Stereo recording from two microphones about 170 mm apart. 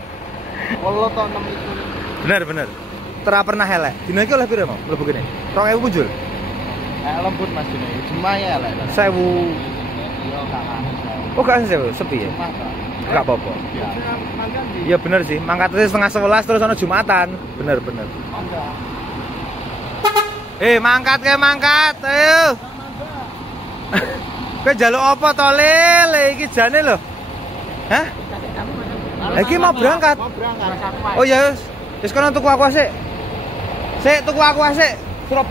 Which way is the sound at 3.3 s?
15° right (ahead or behind).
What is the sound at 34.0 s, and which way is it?
Speech, centre (ahead or behind).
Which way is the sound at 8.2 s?
Centre (ahead or behind).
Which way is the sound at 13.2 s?
10° right (ahead or behind).